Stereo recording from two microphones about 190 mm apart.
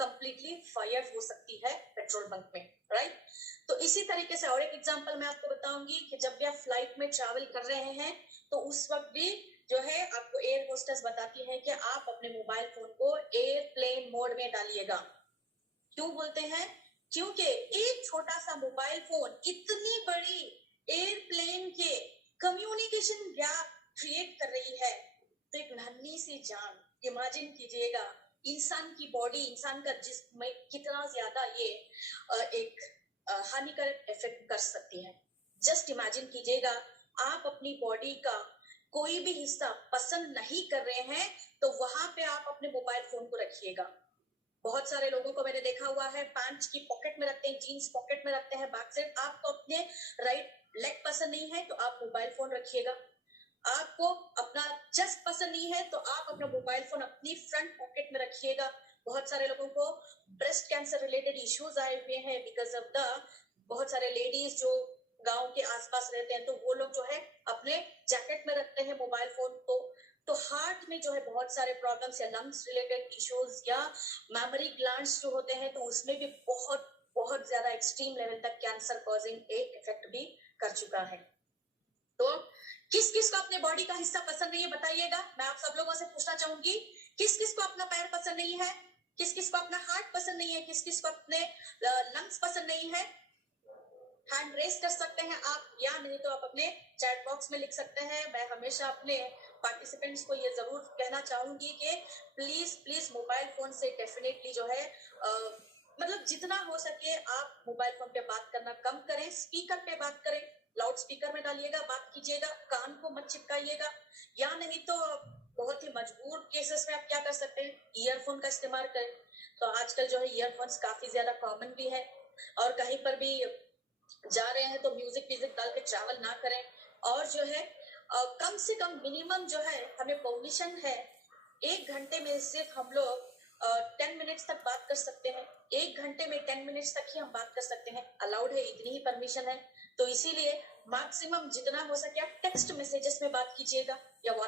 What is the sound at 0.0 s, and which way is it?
A woman's voice, 15° right (ahead or behind).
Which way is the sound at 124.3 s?
15° right (ahead or behind).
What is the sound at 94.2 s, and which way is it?
A woman's voice, 15° right (ahead or behind).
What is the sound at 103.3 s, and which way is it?
A woman's voice, 15° right (ahead or behind).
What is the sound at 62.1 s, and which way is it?
A woman's voice, 15° right (ahead or behind).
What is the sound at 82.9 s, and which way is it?
A woman's voice, 15° right (ahead or behind).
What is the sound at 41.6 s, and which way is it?
A woman's voice, 15° right (ahead or behind).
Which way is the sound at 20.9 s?
15° right (ahead or behind).